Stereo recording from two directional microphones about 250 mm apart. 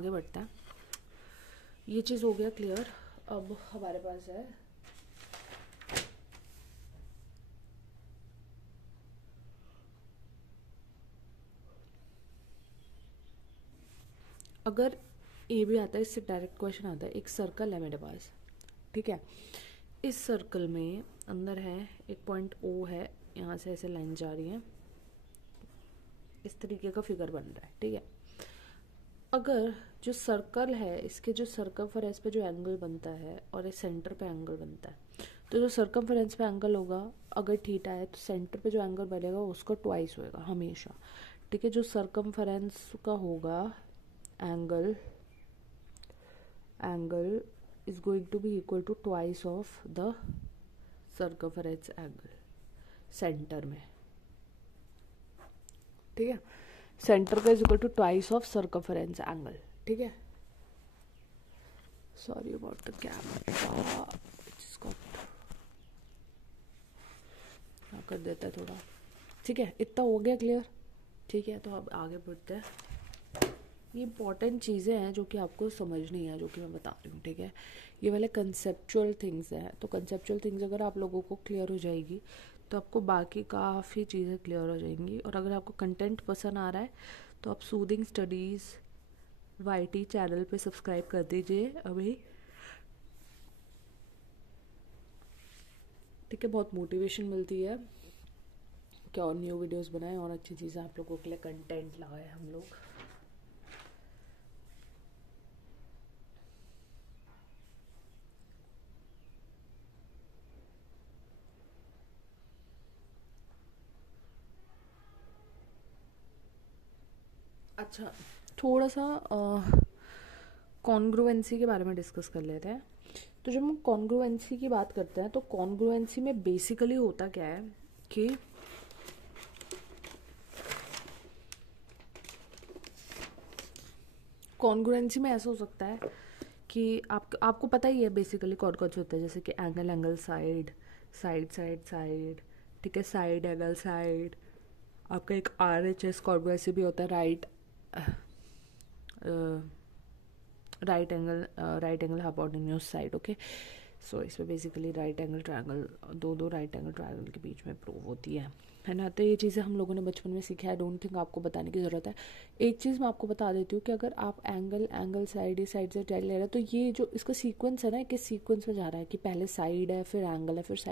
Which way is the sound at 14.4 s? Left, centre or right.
Right.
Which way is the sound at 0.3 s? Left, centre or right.
Right.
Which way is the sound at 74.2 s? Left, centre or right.
Right.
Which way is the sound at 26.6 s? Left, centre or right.
Right.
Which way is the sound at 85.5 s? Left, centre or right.
Right.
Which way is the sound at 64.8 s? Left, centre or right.
Right.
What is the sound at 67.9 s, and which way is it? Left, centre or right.
A woman's voice, right.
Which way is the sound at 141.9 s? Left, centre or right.
Right.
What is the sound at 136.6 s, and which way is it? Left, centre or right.
A woman's voice, right.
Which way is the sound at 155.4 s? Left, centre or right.
Right.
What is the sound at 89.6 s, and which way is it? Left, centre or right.
A woman's voice, right.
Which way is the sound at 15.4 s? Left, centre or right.
Right.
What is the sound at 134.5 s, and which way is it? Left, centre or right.
Speech, right.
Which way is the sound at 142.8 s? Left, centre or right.
Right.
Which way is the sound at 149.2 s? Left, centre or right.
Right.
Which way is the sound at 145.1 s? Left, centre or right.
Right.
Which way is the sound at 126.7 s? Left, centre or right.
Right.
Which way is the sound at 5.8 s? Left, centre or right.
Right.